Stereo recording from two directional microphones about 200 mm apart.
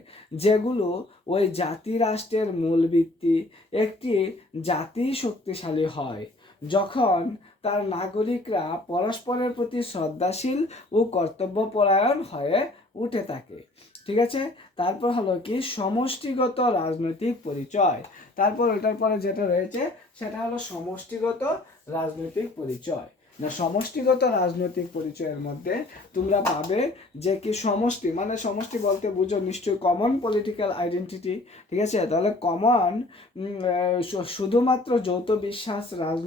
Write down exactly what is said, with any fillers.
যেগুলো ওই জাতি রাষ্ট্রের মূল ভিত্তি। একটি জাতি শক্তিশালী হয় যখন তার নাগরিকরা পরস্পরের প্রতি শ্রদ্ধাশীল ও কর্তব্যপরায়ণ হয়ে উঠে থাকে। ঠিক আছে, তারপর হলো কি সমষ্টিগত রাজনৈতিক পরিচয়। তারপর ওটার পরে যেটা রয়েছে সেটা হলো সমষ্টিগত রাজনৈতিক পরিচয়। না, সমষ্টিগত রাজনৈতিক পরিচয়ের মধ্যে তোমরা পাবে যে কি সমষ্টি, মানে সমষ্টি বলতে বুঝো নিশ্চয়ই কমন পলিটিক্যাল আইডেন্টিটি। ঠিক আছে, তাহলে কমন শুধুমাত্র যৌথ বিশ্বাস রাজনৈতিক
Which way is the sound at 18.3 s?
45° left (ahead or behind).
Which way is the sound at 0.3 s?
30° left (ahead or behind).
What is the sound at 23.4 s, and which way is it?
Speech, 50° left (ahead or behind).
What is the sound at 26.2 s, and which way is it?
Speech, 30° left (ahead or behind).